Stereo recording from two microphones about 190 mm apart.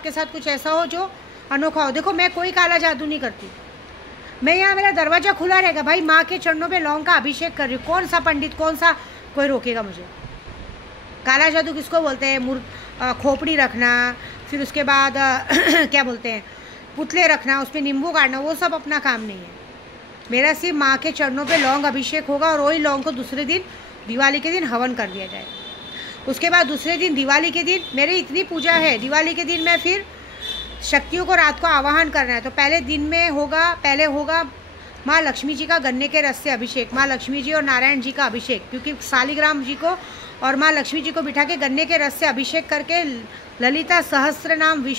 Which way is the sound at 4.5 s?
20° right (ahead or behind).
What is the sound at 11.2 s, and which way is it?
A woman's voice, 20° right (ahead or behind).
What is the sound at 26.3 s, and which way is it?
A woman's voice, 20° right (ahead or behind).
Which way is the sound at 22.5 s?
25° right (ahead or behind).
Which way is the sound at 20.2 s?
20° right (ahead or behind).